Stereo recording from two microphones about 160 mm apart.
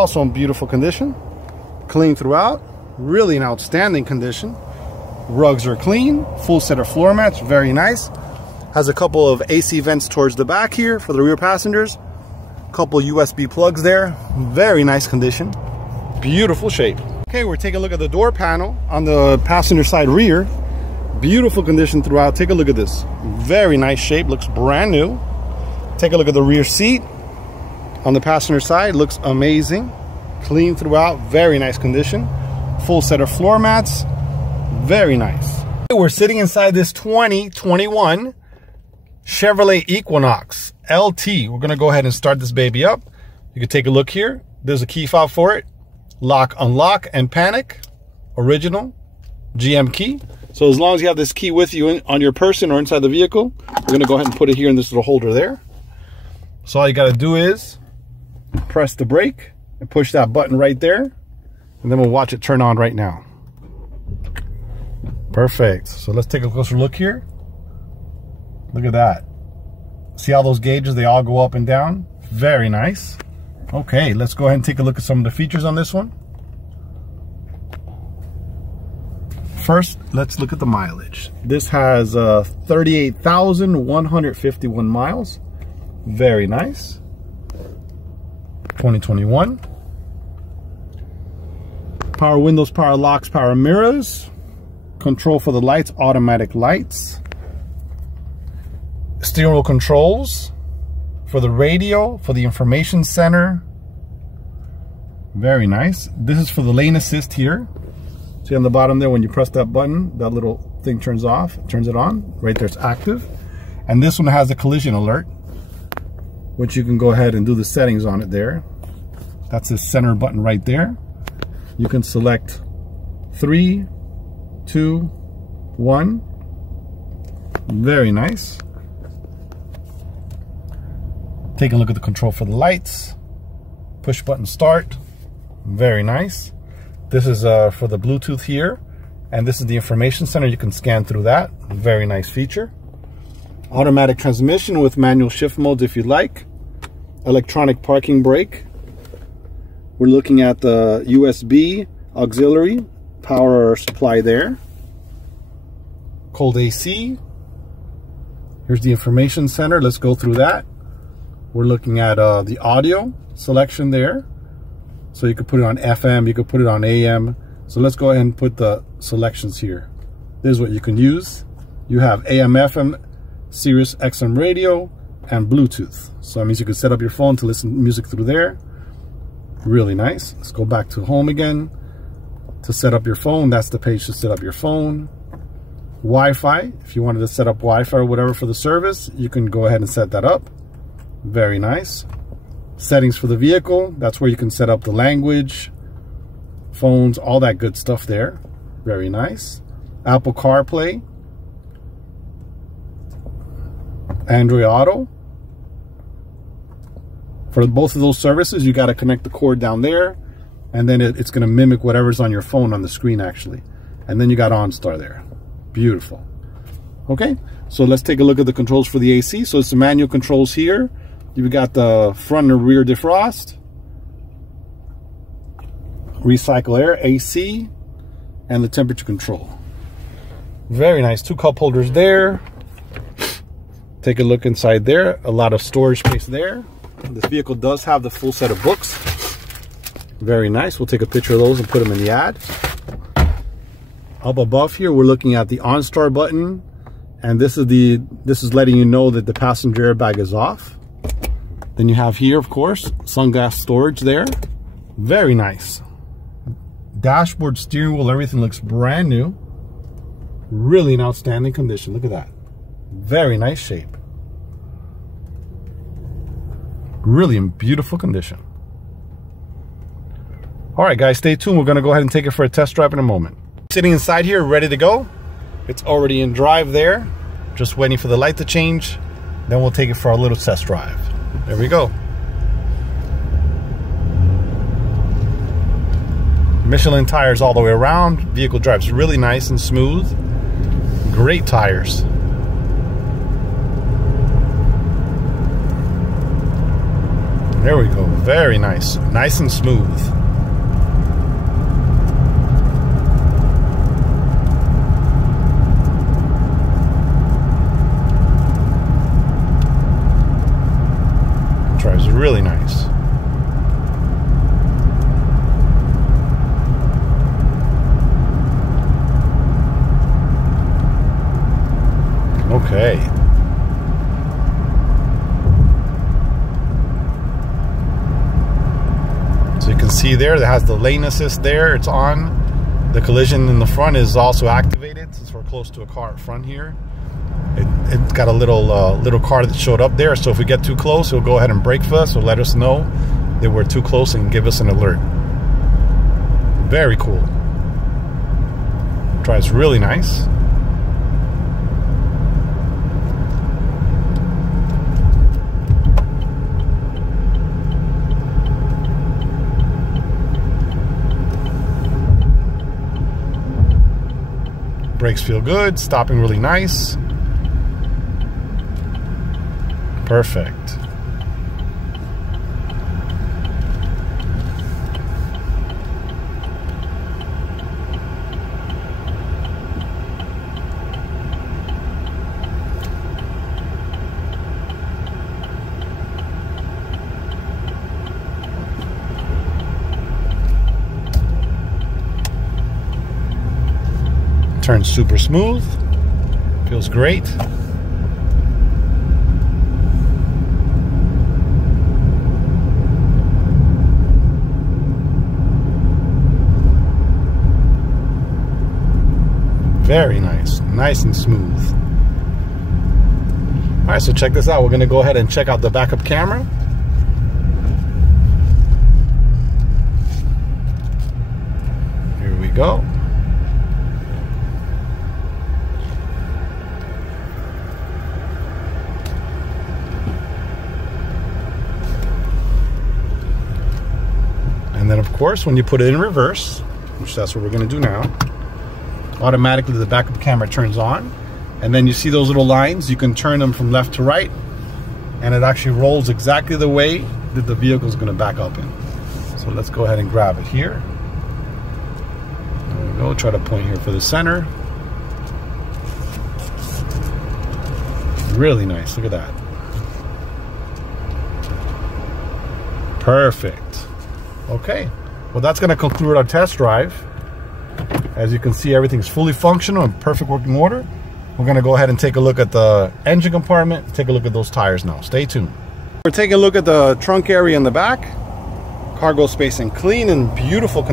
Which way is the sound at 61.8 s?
10° right (ahead or behind).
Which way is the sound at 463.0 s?
5° left (ahead or behind).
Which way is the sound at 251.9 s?
40° left (ahead or behind).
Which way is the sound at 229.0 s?
30° left (ahead or behind).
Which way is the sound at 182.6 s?
30° left (ahead or behind).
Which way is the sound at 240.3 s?
15° left (ahead or behind).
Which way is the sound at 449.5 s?
15° left (ahead or behind).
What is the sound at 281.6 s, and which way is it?
Speech, centre (ahead or behind).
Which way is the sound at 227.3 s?
25° left (ahead or behind).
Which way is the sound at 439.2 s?
5° left (ahead or behind).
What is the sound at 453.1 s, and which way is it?
Speech, 5° left (ahead or behind).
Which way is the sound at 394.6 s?
Centre (ahead or behind).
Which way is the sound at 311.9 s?
Centre (ahead or behind).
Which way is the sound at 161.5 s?
30° left (ahead or behind).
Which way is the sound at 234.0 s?
Centre (ahead or behind).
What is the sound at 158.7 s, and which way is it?
Speech, 30° left (ahead or behind).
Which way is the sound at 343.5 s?
5° right (ahead or behind).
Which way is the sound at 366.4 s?
Centre (ahead or behind).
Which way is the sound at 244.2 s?
15° left (ahead or behind).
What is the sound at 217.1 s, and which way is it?
Speech, 30° left (ahead or behind).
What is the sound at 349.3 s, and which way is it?
Speech, 5° left (ahead or behind).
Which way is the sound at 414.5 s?
20° right (ahead or behind).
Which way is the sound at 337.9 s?
Centre (ahead or behind).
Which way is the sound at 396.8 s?
Centre (ahead or behind).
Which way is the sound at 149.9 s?
25° left (ahead or behind).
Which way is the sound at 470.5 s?
15° left (ahead or behind).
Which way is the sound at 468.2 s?
10° right (ahead or behind).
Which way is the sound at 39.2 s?
15° left (ahead or behind).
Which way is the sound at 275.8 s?
10° left (ahead or behind).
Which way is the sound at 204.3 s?
30° left (ahead or behind).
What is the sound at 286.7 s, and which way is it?
Speech, 10° left (ahead or behind).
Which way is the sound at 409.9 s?
5° right (ahead or behind).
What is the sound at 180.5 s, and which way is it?
Speech, 30° left (ahead or behind).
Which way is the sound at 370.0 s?
Centre (ahead or behind).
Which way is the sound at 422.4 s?
5° right (ahead or behind).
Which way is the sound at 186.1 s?
30° left (ahead or behind).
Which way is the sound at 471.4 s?
5° left (ahead or behind).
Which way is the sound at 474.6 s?
5° right (ahead or behind).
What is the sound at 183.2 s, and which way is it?
Speech, 30° left (ahead or behind).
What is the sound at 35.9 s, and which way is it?
Speech, 40° left (ahead or behind).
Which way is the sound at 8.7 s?
30° left (ahead or behind).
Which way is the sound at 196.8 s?
30° left (ahead or behind).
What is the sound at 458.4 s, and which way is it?
Speech, 5° left (ahead or behind).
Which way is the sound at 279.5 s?
15° left (ahead or behind).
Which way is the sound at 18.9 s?
15° left (ahead or behind).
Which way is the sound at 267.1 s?
Centre (ahead or behind).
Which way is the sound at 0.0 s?
10° right (ahead or behind).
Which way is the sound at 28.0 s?
5° left (ahead or behind).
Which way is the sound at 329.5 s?
Centre (ahead or behind).